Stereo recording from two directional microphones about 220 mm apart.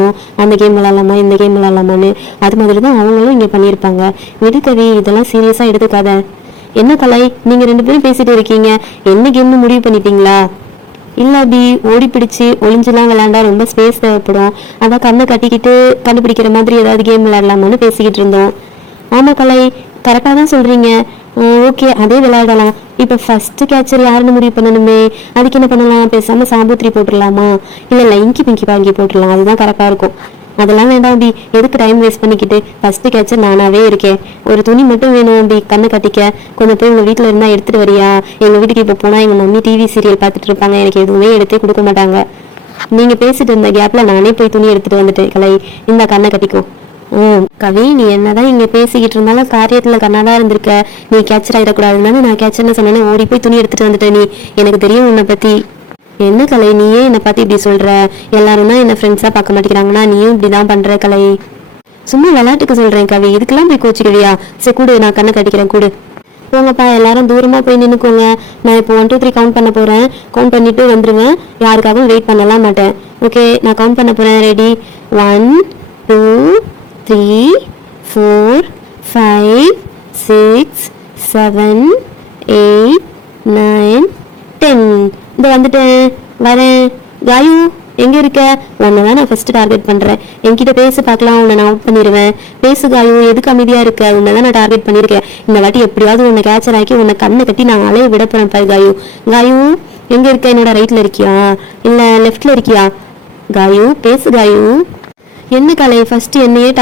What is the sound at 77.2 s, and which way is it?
A woman's voice, 35° left (ahead or behind).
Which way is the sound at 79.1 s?
35° left (ahead or behind).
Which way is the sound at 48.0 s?
40° left (ahead or behind).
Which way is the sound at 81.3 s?
30° left (ahead or behind).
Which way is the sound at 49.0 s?
35° left (ahead or behind).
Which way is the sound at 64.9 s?
30° left (ahead or behind).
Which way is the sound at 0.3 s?
30° left (ahead or behind).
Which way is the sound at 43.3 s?
30° left (ahead or behind).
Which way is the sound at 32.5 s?
30° left (ahead or behind).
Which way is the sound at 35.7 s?
30° left (ahead or behind).